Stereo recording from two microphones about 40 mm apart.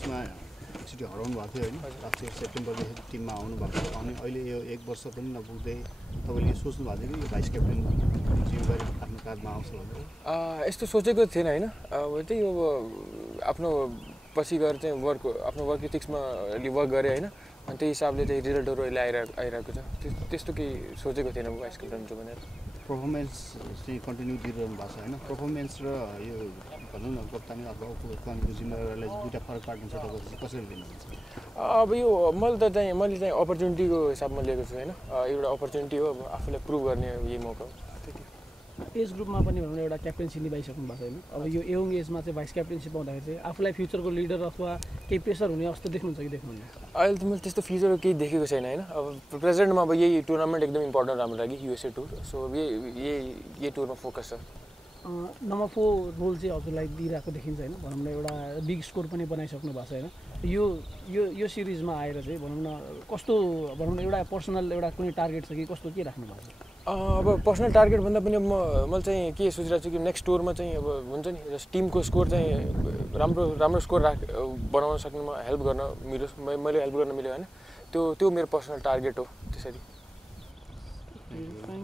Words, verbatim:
एकचोटि हराउनु भएको थियो होइन लास्ट इयर सेप्टेम्बरदेखि टिममा आउनु भएको थियो अनि अहिले यो एक वर्ष पनि नपुग्दै तपाईँले सोच्नु भएको थियो कि यो भाइस क्याप्टेन जिम्मेवारी आफ्नो काँधमा आउँछ भनेर यस्तो सोचेको थिएन होइन अब त्यही अब आफ्नो पछि गएर चाहिँ वर्क आफ्नो वर्क इथिक्समा अलि वर्क गरेँ होइन अनि त्यही हिसाबले चाहिँ रिजल्टहरू अहिले आइरहेको आइरहेको छ त्यस्तो केही सोचेको थिएन भाइस क्याप्टेन हुन्छ भनेर पर्फर्मेन्स चाहिँ कन्टिन्यू दिइरहनु भएको छ होइन पर्फर्मेन्स र यो भनौँ न कप्तानी अथवा उपकप्तानीको जिम्मेवारीलाई दुईवटा फरक पार्नु छ तपाईँ कसरी लिनुहुन्छ अब यो मैले त चाहिँ मैले चाहिँ अपर्च्युनिटीको हिसाबमा लिएको छु होइन एउटा अपर्च्युनिटी हो अब आफूलाई प्रुभ गर्ने यही मौका हो एज ग्रुपमा पनि भनौँ न एउटा क्याप्टेन्सी निभाइसक्नु भएको छैन अब यो यङ एजमा चाहिँ भाइस क्याप्टेन्सिप पाउँदाखेरि चाहिँ आफूलाई फ्युचरको लिडर अथवा केही प्रेसर हुने जस्तो देख्नुहुन्छ कि देख्नुहुन्न अहिले त मैले त्यस्तो फ्युचरको केही देखेको छैन होइन अब प्रेजेन्टमा अब यही टुर्नामेन्ट एकदम इम्पोर्टेन्ट हाम्रो लागि युएसए टुर सो यही यही यही टुरमा फोकस छ नम्बर फोर रोल चाहिँ हजुरलाई दिइरहेको देखिन्छ होइन भनौँ न एउटा बिग स्कोर पनि बनाइसक्नु भएको छ होइन यो यो यो सिरिजमा आएर चाहिँ भनौँ न कस्तो भनौँ न एउटा पर्सनल एउटा कुनै टार्गेट छ कि कस्तो के राख्नु भएको छ अब पर्सनल टार्गेट भन्दा पनि म मैले चाहिँ के सोचिरहेको छु कि नेक्स्ट टुरमा चाहिँ अब हुन्छ नि जस्ट टिमको स्कोर चाहिँ राम्रो राम्रो स्कोर राख बनाउन सक्नुमा हेल्प गर्न मिलोस् मैले हेल्प गर्न मिल्यो होइन त्यो त्यो मेरो पर्सनल टार्गेट हो त्यसरी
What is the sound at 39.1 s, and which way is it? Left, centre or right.
Speech, centre.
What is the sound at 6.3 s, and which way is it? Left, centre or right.
Speech, centre.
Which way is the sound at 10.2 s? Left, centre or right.
Centre.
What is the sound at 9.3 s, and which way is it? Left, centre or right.
Speech, centre.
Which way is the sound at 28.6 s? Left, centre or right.
Left.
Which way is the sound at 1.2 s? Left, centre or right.
Centre.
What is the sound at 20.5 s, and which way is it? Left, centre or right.
Speech, centre.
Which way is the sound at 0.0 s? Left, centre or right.
Centre.